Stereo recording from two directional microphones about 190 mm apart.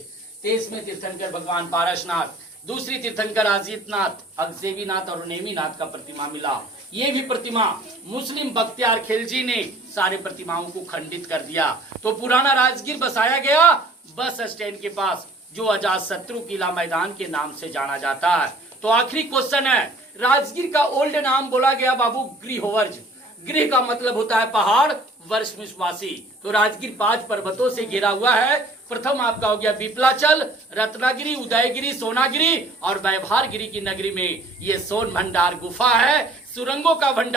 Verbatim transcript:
तेईसवें तीर्थंकर भगवान पारसनाथ, दूसरी तीर्थंकर अजीतनाथ, अगसेवीनाथ और नेमीनाथ का प्रतिमा मिला। ये भी प्रतिमा मुस्लिम बख्तियार खिलजी ने सारे प्रतिमाओं को खंडित कर दिया। तो पुराना राजगीर बसाया गया बस स्टैंड के पास, जो अजात शत्रु किला मैदान के नाम से जाना जाता है। तो आखिरी क्वेश्चन है, राजगीर का ओल्ड नाम बोला गया बाबू गृहवर्ज। गृह का मतलब होता है पहाड़, वर्ष में वासी। तो राजगीर पांच पर्वतों से घिरा हुआ है। प्रथम आपका हो गया विपलाचल, रत्नागिरी, उदयगिरी, सोनागिरी और व्यवहारगिरी की नगरी में ये सोन भंडार गुफा है, सुरंगों का भंडार।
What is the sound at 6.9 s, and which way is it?
Speech, 30° right (ahead or behind).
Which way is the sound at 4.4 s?
20° right (ahead or behind).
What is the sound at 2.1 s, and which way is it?
Speech, 5° left (ahead or behind).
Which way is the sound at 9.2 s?
Centre (ahead or behind).